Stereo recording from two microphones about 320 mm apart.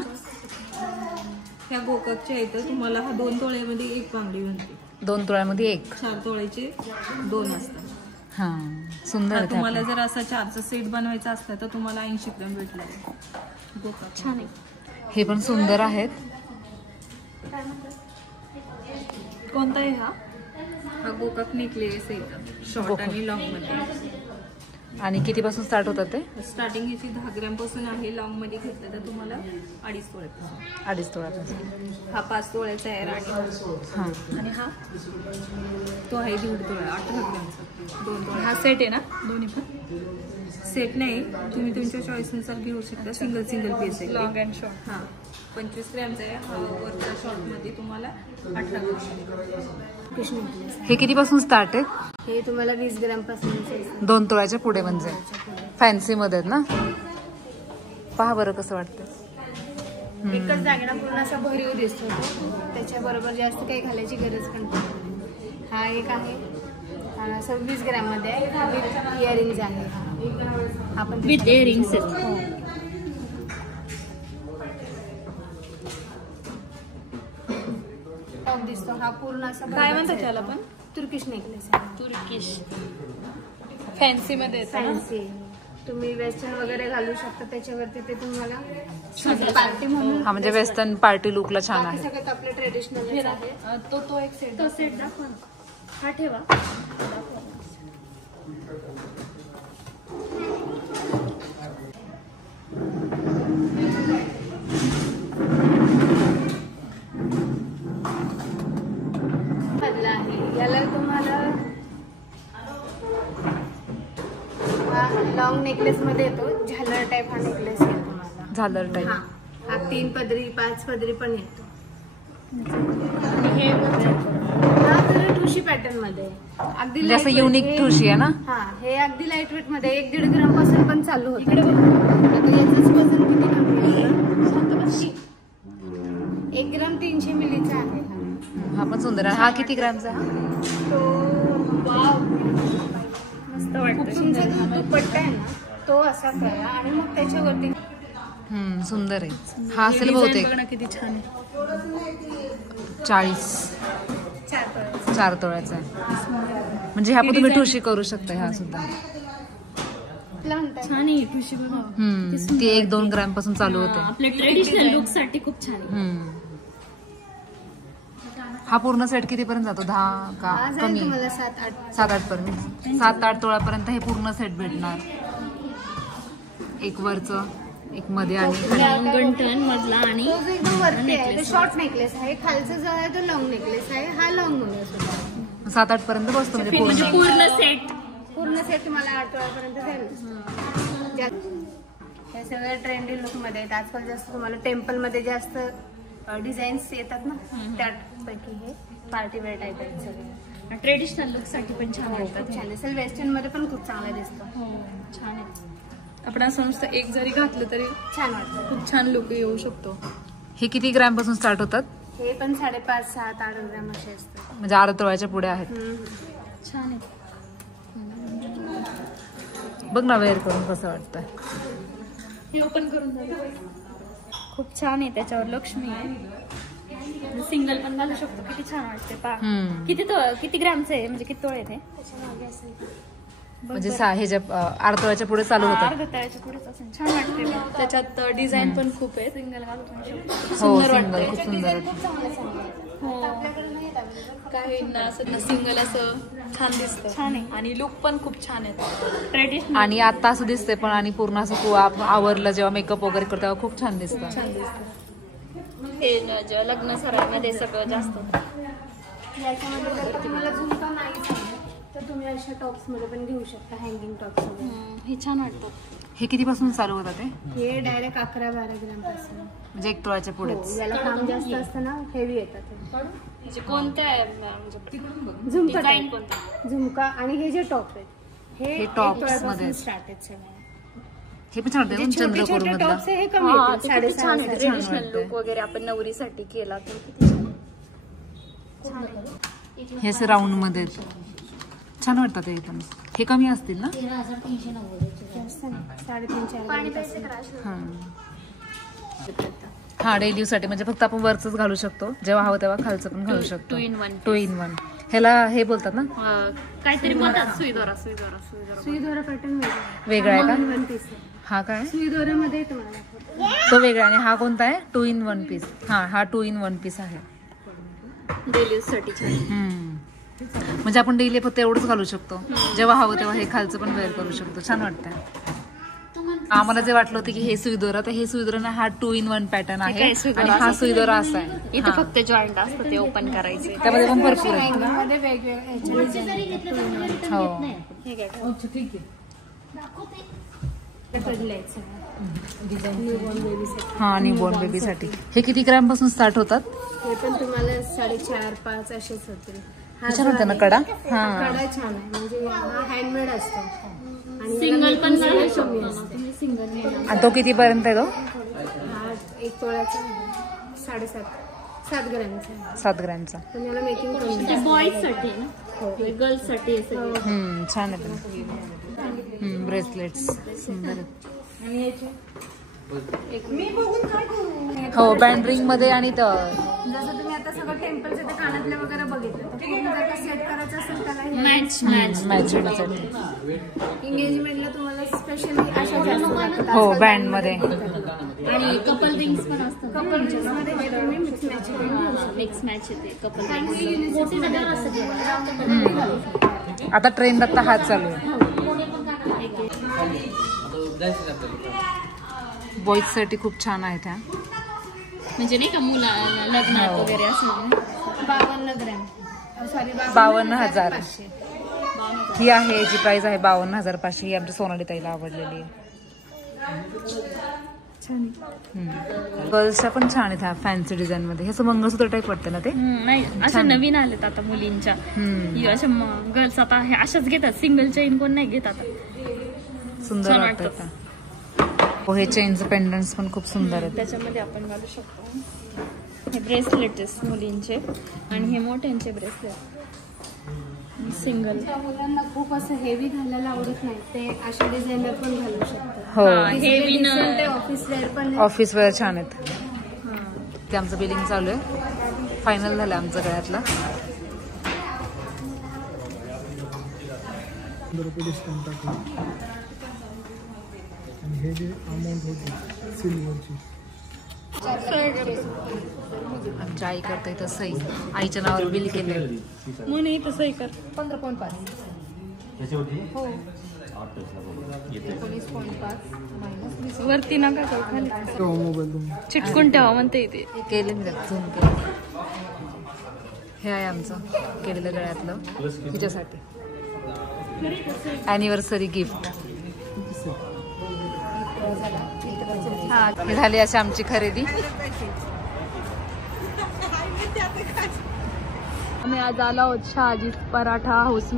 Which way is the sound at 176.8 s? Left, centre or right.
Centre.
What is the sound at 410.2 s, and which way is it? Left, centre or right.
Speech, centre.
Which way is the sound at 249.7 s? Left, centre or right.
Centre.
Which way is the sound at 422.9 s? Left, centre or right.
Right.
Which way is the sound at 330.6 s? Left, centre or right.
Centre.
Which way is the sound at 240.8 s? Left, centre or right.
Left.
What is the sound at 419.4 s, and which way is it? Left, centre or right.
A woman's voice, centre.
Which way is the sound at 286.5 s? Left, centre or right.
Centre.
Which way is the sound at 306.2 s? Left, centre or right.
Right.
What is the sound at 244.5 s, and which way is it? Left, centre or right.
A woman's voice, left.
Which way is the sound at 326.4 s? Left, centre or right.
Centre.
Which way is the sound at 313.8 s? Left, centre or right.
Centre.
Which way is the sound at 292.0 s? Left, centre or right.
Centre.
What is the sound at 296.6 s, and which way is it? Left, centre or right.
A woman's voice, centre.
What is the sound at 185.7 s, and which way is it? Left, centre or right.
A woman's voice, centre.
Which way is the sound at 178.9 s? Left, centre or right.
Left.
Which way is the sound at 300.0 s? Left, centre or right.
Centre.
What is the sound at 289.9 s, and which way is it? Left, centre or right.
A woman's voice, centre.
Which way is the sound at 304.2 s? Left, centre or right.
Centre.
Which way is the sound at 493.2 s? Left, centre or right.
Centre.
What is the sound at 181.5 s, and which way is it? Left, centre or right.
A woman's voice, right.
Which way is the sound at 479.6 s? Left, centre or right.
Right.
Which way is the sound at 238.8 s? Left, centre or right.
Left.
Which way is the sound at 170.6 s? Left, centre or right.
Right.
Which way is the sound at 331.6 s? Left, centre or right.
Right.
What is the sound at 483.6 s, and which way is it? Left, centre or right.
Speech, centre.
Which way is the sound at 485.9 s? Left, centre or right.
Centre.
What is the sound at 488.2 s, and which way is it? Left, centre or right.
Speech, centre.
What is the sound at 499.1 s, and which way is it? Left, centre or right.
Speech, centre.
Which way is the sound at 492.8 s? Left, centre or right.
Right.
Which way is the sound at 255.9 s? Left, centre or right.
Right.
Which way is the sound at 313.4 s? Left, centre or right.
Centre.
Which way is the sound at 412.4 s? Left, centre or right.
Centre.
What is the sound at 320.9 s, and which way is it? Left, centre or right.
A woman's voice, centre.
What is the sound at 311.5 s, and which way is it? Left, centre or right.
A woman's voice, centre.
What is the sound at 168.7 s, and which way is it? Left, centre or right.
A woman's voice, centre.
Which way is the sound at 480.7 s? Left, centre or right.
Centre.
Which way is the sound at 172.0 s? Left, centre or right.
Centre.